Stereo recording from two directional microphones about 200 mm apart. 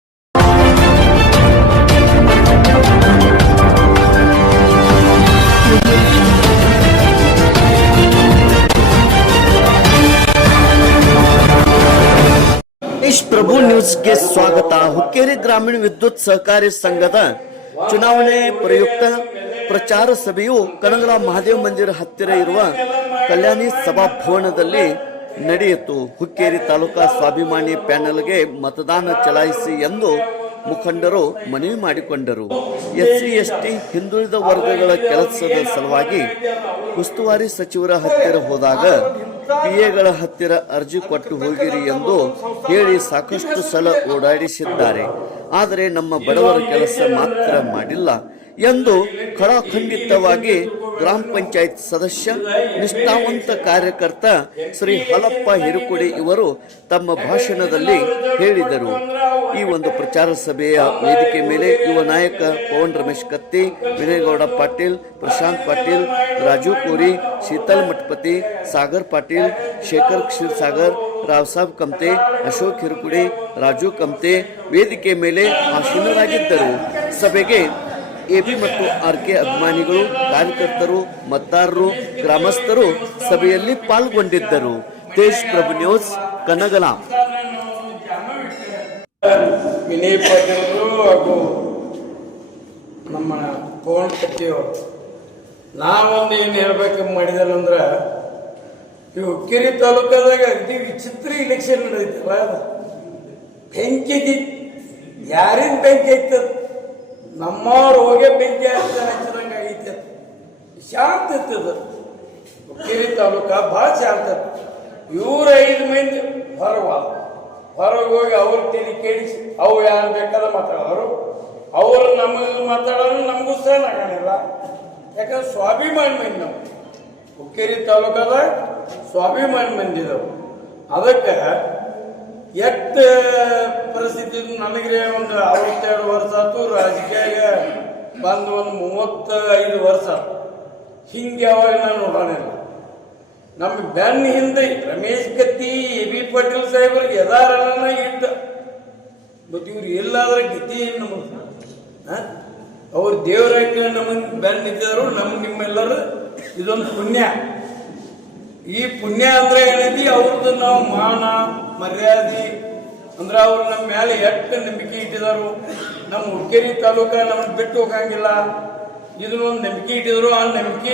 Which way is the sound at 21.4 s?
40° left (ahead or behind).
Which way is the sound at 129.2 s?
20° right (ahead or behind).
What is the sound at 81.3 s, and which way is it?
A man's voice, 45° left (ahead or behind).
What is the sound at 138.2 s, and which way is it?
A man's voice, 15° right (ahead or behind).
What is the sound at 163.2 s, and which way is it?
A man's voice, 20° right (ahead or behind).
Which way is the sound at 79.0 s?
45° left (ahead or behind).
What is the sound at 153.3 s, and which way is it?
A man's voice, 15° right (ahead or behind).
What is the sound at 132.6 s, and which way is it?
A man's voice, 15° right (ahead or behind).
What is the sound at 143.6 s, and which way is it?
A man's voice, 15° right (ahead or behind).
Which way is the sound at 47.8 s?
45° left (ahead or behind).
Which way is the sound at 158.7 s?
15° right (ahead or behind).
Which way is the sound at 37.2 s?
40° left (ahead or behind).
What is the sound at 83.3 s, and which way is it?
A man's voice, 45° left (ahead or behind).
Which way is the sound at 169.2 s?
15° right (ahead or behind).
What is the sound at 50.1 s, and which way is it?
A man's voice, 40° left (ahead or behind).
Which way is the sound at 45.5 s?
40° left (ahead or behind).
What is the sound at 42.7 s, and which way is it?
A man's voice, 45° left (ahead or behind).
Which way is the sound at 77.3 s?
45° left (ahead or behind).